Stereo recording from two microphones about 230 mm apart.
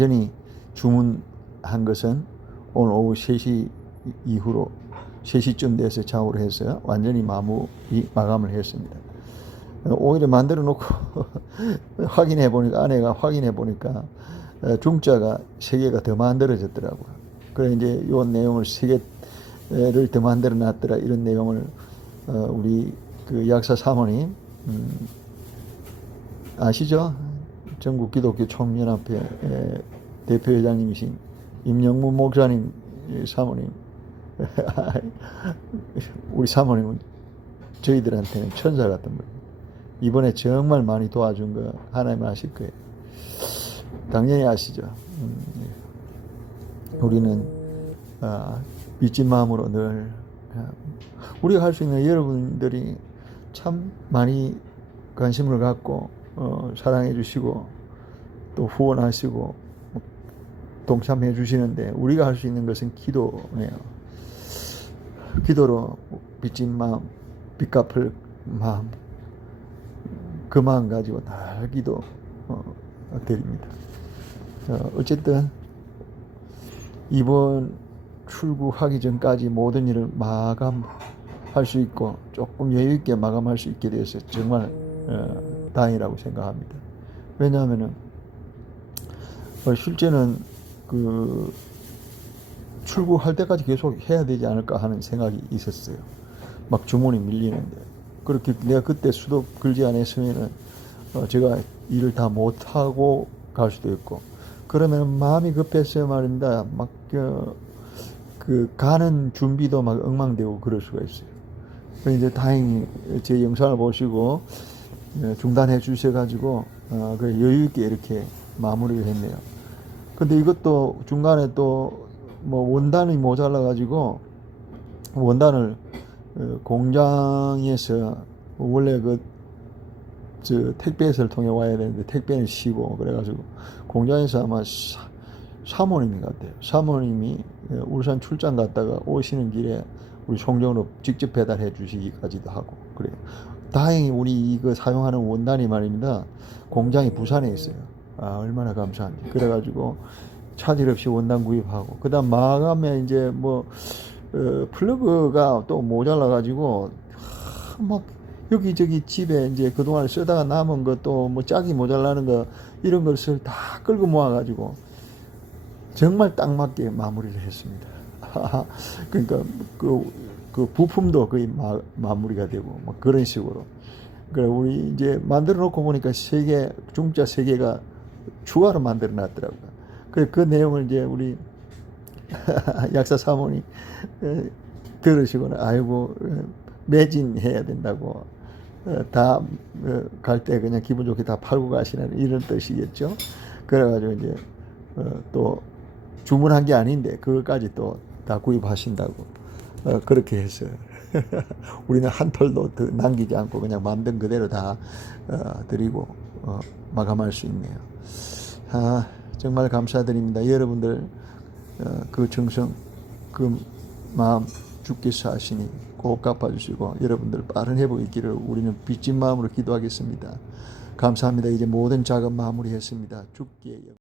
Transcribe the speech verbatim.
전이 주문한 것은 오늘 오후 세 시 이후로 세 시쯤 돼서 작업을 해서 완전히 마무, 마감을 했습니다. 오히려 만들어 놓고 확인해 보니까, 아내가 확인해 보니까 중자가 세 개가 더 만들어졌더라고요. 그래 이제 이 내용을 세 개를 더 만들어 놨더라, 이런 내용을 우리 그 약사 사모님, 음, 아시죠? 전국 기독교 총연합회 대표회장님이신 임영문 목사님 사모님, 우리 사모님은 저희들한테는 천사 같은 분이에요. 이번에 정말 많이 도와준 거 하나님 아실 거예요. 당연히 아시죠. 음, 우리는 아, 믿진 마음으로 늘 우리가 할 수 있는, 여러분들이 참 많이 관심을 갖고 어, 사랑해 주시고 또 후원하시고 동참해 주시는데, 우리가 할 수 있는 것은 기도네요. 기도로 빚진 마음, 빚 갚을 마음, 그 마음 가지고 늘 기도 어, 드립니다. 어, 어쨌든 이번 출구하기 전까지 모든 일을 마감할 수 있고 조금 여유 있게 마감할 수 있게 되어서 정말 어, 다행이라고 생각합니다. 왜냐하면은 어, 실제는 그 출구할 때까지 계속 해야 되지 않을까 하는 생각이 있었어요. 막 주문이 밀리는데, 그렇게 내가 그때 수도 걸지 않았으면은 어, 제가 일을 다 못하고 갈 수도 있고, 그러면 마음이 급했어요 말입니다. 막 어, 그 가는 준비도 막 엉망되고 그럴 수가 있어요. 그래서 이제 다행히 제 영상을 보시고 중단해 주셔가지고 어, 그래 여유 있게 이렇게 마무리를 했네요. 근데 이것도 중간에 또 뭐 원단이 모자라 가지고 원단을 어, 공장에서 원래 그 저 택배에서 통해 와야 되는데 택배는 쉬고 그래가지고 공장에서 아마 사, 사모님이 같아요. 사모님이 울산 출장 갔다가 오시는 길에 우리 송정으로 직접 배달해 주시기까지도 하고 그래요. 다행히 우리 이거 사용하는 원단이 말입니다. 공장이 부산에 있어요. 아, 얼마나 감사한지. 그래가지고 차질 없이 원단 구입하고, 그 다음 마감에 이제 뭐, 어, 플러그가 또 모자라가지고, 하, 막, 여기저기 집에 이제 그동안 쓰다가 남은 것도 뭐 짝이 모자라는 거, 이런 것을 다 끌고 모아가지고, 정말 딱 맞게 마무리를 했습니다. 그러니까, 그, 그 부품도 거의 마, 마무리가 되고, 막 그런 식으로. 그래, 우리 이제 만들어 놓고 보니까 세 개, 중자 세 개가 추가로 만들어 놨더라고요. 그, 그 내용을 이제 우리 약사 사모님 들으시고는, 아이고, 매진해야 된다고, 다 갈 때 그냥 기분 좋게 다 팔고 가시는 이런 뜻이겠죠. 그래가지고 이제 또 주문한 게 아닌데, 그것까지 또 다 구입하신다고, 그렇게 했어요. 우리는 한 털도 더 남기지 않고 그냥 만든 그대로 다 드리고 마감할 수 있네요. 아, 정말 감사드립니다. 여러분들 어, 그 정성, 그 마음 주께서 하시니 꼭 갚아주시고 여러분들 빠른 회복 있기를 우리는 빚진 마음으로 기도하겠습니다. 감사합니다. 이제 모든 작업 마무리했습니다. 주께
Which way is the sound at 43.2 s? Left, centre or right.
Centre.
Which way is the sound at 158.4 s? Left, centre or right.
Centre.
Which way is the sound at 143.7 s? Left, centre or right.
Centre.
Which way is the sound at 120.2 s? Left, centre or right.
Centre.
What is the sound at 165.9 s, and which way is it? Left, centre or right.
Speech, centre.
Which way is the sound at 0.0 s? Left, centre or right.
Centre.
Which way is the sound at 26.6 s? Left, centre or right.
Centre.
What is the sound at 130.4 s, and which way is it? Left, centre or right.
Speech, centre.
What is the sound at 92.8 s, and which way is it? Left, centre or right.
Speech, centre.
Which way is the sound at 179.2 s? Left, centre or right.
Centre.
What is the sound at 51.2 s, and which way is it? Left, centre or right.
Speech, centre.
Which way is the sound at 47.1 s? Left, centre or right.
Centre.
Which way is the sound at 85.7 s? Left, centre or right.
Centre.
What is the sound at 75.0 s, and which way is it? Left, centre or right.
Speech, centre.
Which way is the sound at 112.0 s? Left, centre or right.
Centre.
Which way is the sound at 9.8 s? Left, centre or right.
Centre.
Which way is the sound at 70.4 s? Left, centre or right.
Centre.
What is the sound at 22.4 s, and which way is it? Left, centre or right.
Speech, centre.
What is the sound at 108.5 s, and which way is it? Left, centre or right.
Speech, centre.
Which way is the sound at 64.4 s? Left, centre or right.
Centre.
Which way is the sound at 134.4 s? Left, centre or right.
Centre.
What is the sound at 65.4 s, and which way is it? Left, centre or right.
Speech, centre.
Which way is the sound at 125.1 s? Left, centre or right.
Centre.